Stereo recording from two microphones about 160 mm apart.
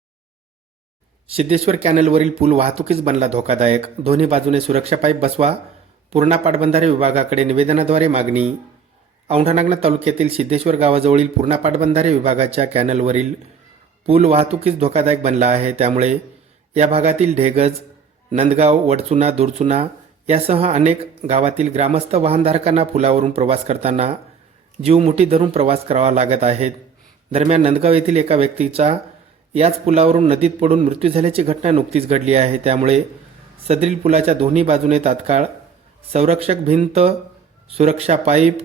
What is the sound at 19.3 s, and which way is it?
Speech, 40° right (ahead or behind).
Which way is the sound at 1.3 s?
40° right (ahead or behind).